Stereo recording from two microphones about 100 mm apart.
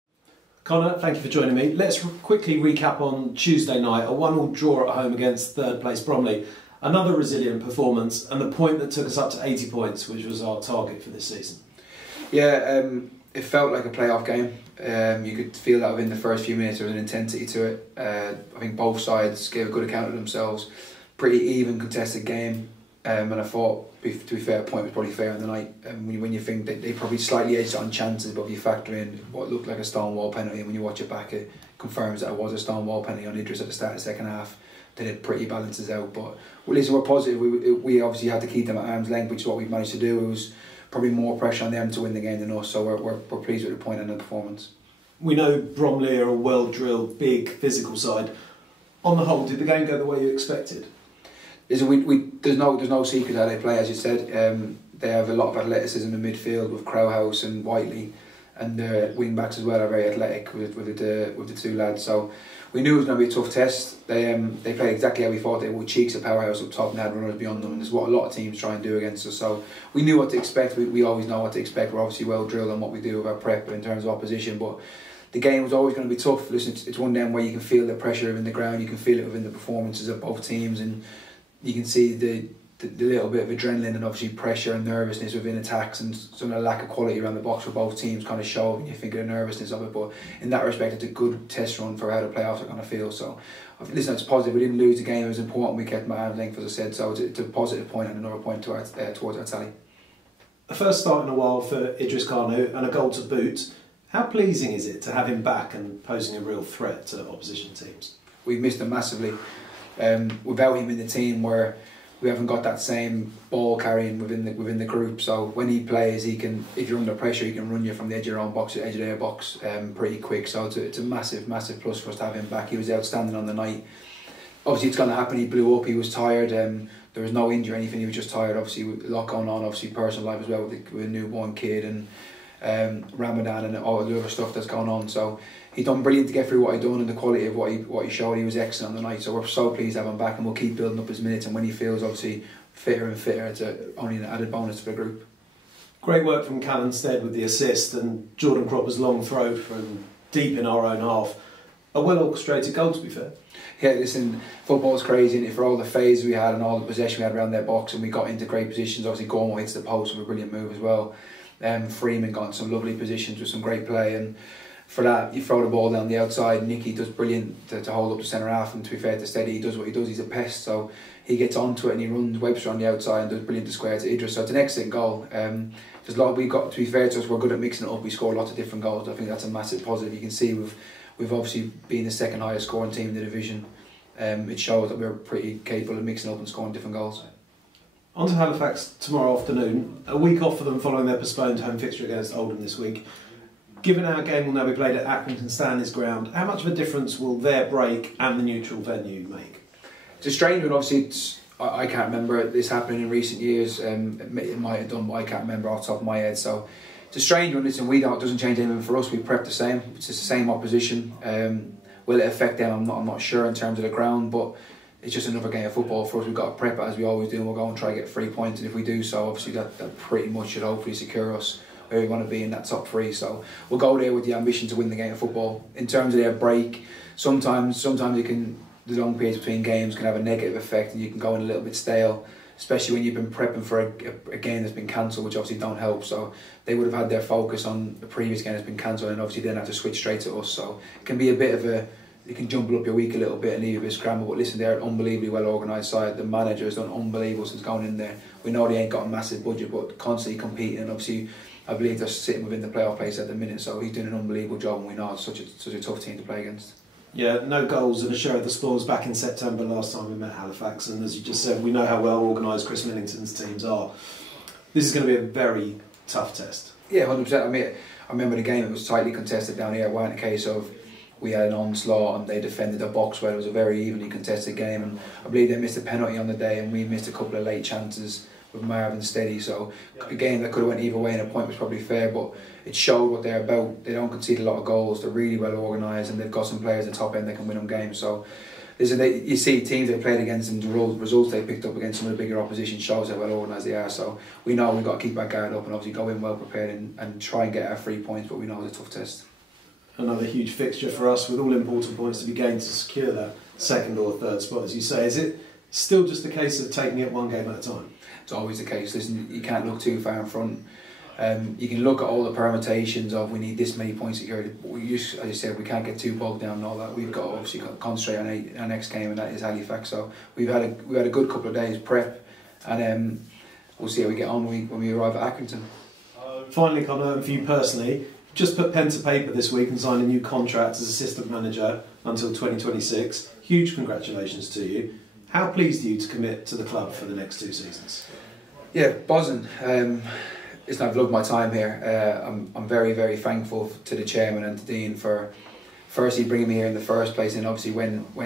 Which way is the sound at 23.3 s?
5° right (ahead or behind).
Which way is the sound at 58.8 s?
5° right (ahead or behind).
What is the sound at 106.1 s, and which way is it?
Speech, 55° right (ahead or behind).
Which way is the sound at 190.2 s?
50° right (ahead or behind).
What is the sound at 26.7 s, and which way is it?
Speech, 5° right (ahead or behind).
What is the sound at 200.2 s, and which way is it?
Speech, 10° right (ahead or behind).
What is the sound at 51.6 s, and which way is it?
Speech, 5° right (ahead or behind).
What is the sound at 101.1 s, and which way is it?
Speech, 55° right (ahead or behind).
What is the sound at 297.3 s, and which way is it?
Speech, 15° right (ahead or behind).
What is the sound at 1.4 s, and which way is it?
Speech, 50° right (ahead or behind).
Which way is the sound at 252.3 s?
10° right (ahead or behind).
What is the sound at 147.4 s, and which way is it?
Speech, 40° right (ahead or behind).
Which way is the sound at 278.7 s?
5° right (ahead or behind).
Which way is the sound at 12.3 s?
5° right (ahead or behind).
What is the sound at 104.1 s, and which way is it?
Speech, 45° right (ahead or behind).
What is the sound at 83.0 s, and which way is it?
Speech, 5° right (ahead or behind).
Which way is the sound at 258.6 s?
55° right (ahead or behind).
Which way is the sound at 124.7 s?
5° right (ahead or behind).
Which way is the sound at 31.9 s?
5° right (ahead or behind).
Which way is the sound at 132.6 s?
5° right (ahead or behind).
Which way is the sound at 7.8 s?
55° right (ahead or behind).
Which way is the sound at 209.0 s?
5° right (ahead or behind).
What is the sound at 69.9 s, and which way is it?
Speech, 5° right (ahead or behind).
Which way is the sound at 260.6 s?
50° right (ahead or behind).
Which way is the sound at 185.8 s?
5° right (ahead or behind).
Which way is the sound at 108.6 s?
5° right (ahead or behind).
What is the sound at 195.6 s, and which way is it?
Speech, 55° right (ahead or behind).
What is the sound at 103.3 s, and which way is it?
Speech, 60° right (ahead or behind).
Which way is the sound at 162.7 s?
5° right (ahead or behind).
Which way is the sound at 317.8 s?
5° right (ahead or behind).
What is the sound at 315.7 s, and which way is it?
Speech, 5° right (ahead or behind).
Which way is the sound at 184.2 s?
5° right (ahead or behind).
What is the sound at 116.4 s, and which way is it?
Speech, 5° right (ahead or behind).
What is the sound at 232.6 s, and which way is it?
Speech, centre (ahead or behind).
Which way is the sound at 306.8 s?
55° right (ahead or behind).